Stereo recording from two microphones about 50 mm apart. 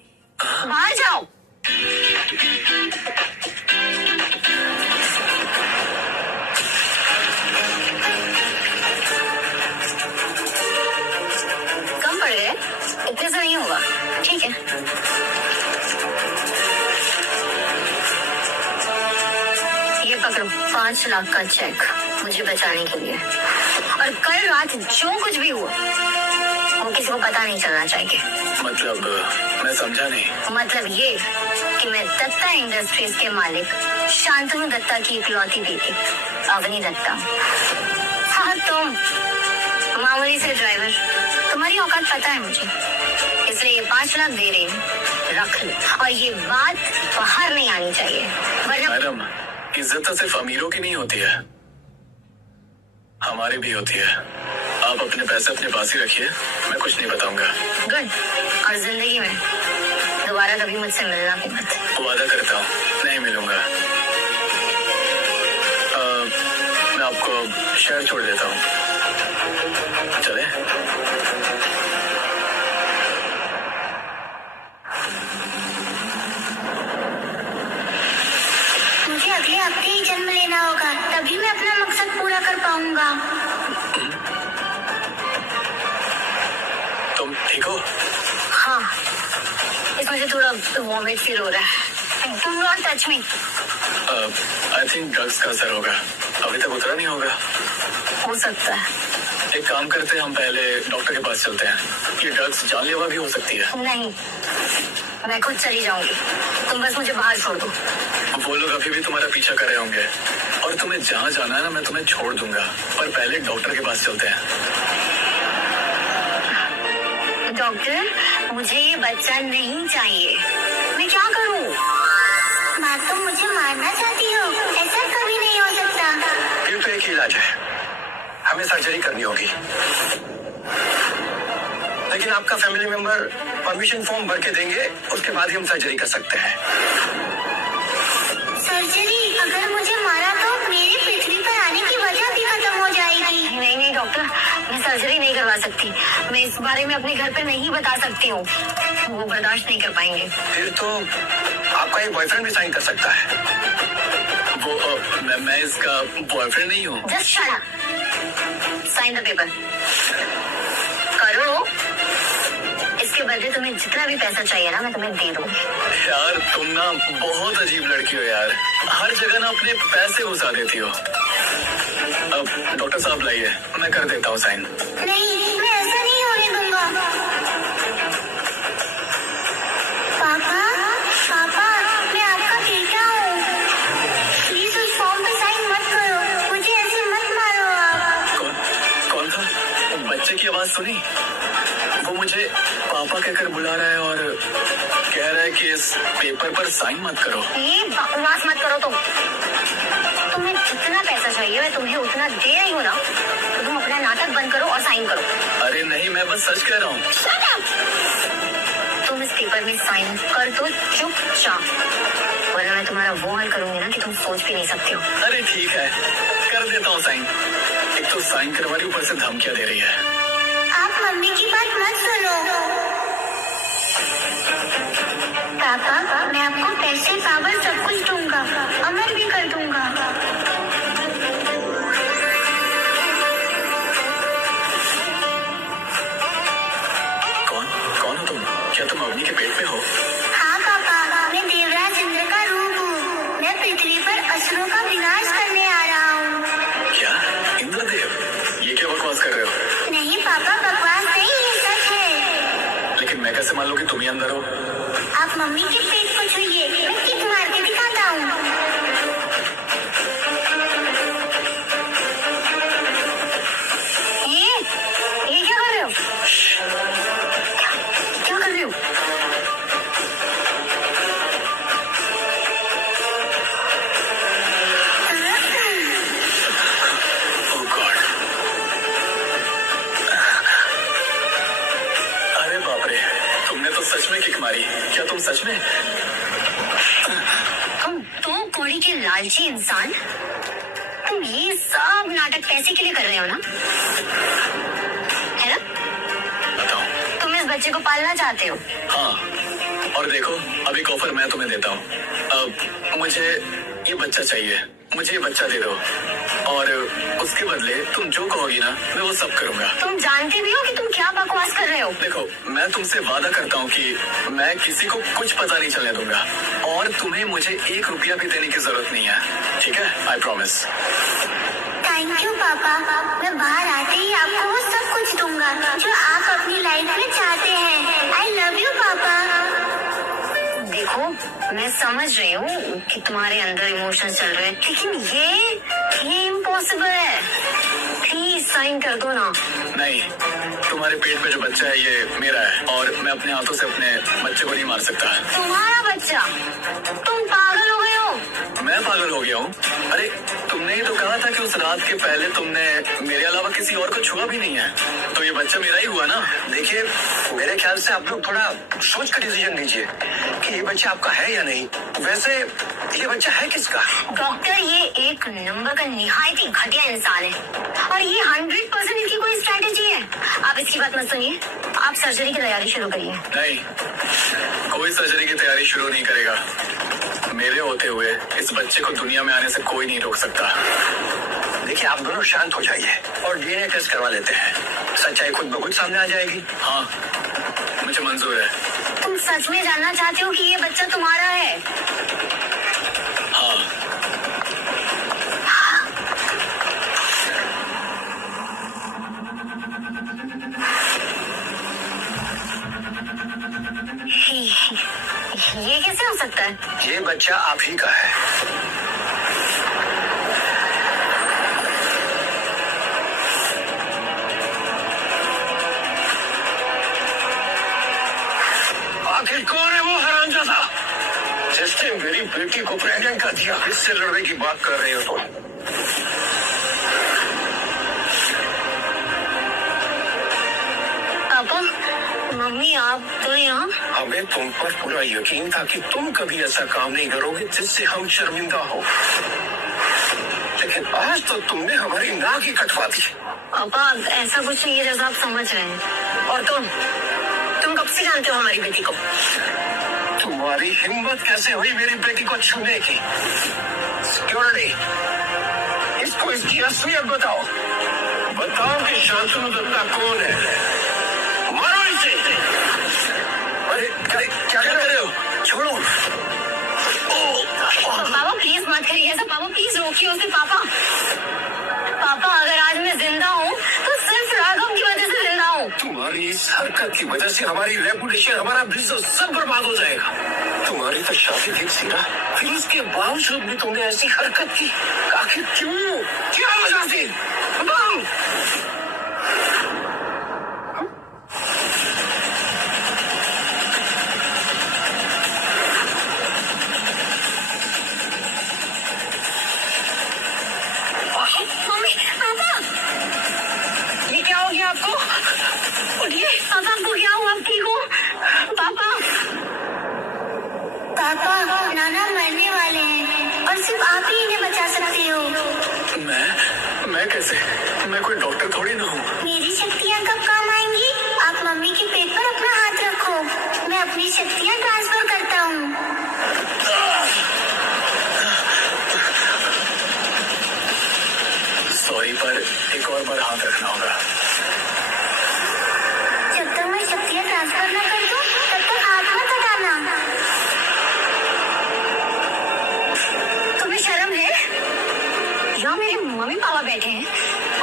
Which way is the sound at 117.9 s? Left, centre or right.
Right.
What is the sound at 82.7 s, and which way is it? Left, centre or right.
Speech, right.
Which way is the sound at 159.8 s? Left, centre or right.
Right.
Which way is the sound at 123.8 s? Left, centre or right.
Right.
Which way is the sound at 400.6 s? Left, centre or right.
Right.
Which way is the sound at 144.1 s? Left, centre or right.
Right.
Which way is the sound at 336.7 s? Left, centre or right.
Right.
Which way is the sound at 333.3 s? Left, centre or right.
Right.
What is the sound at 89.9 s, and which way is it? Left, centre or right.
Speech, right.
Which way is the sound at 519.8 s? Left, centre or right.
Right.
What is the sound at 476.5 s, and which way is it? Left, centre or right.
Speech, right.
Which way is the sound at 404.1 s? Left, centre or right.
Right.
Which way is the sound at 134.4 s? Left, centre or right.
Right.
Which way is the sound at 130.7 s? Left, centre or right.
Right.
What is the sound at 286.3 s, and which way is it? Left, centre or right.
Music, right.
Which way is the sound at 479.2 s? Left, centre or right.
Right.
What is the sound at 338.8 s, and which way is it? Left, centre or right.
A woman's voice, right.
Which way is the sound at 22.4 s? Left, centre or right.
Right.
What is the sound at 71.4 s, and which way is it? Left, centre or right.
Music, right.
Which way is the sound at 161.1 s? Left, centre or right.
Right.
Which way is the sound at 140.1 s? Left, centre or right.
Right.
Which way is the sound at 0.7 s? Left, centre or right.
Right.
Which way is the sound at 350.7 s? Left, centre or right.
Right.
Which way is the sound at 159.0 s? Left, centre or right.
Right.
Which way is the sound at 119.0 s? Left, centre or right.
Right.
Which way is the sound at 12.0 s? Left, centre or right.
Right.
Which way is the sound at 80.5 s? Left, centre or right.
Right.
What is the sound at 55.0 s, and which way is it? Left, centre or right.
Speech, right.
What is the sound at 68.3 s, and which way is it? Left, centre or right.
Speech, right.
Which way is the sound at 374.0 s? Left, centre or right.
Right.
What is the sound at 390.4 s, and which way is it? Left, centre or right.
Sewing machine, right.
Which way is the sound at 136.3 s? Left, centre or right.
Right.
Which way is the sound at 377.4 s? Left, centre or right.
Right.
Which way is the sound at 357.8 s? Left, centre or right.
Right.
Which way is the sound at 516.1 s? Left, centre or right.
Right.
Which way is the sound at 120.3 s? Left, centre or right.
Right.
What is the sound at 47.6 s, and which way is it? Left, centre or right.
A woman's voice, right.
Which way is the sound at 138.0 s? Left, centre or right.
Right.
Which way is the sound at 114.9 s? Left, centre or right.
Right.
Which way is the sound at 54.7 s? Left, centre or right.
Right.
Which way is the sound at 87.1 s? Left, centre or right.
Right.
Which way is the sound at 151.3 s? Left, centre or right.
Right.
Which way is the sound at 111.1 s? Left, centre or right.
Right.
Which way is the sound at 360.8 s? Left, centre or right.
Right.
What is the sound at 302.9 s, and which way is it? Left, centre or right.
A woman's voice, right.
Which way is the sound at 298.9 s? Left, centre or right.
Right.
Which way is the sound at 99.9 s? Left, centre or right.
Right.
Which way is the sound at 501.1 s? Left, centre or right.
Right.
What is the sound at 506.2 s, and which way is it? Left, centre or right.
Speech, right.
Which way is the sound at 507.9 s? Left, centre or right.
Right.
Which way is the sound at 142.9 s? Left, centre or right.
Right.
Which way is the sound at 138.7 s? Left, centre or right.
Right.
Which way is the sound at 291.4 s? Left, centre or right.
Right.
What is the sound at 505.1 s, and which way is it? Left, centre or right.
Snicker, right.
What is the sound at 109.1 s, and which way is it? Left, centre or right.
Speech, right.